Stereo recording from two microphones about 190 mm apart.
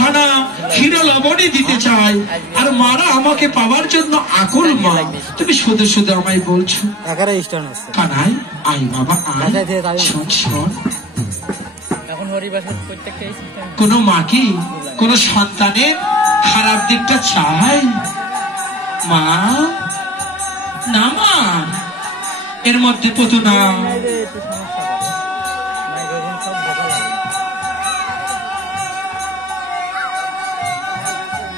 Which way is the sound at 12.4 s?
50° right (ahead or behind).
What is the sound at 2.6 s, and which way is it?
A man's voice, 35° left (ahead or behind).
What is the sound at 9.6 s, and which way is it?
A man's voice, 30° right (ahead or behind).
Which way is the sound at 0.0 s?
40° left (ahead or behind).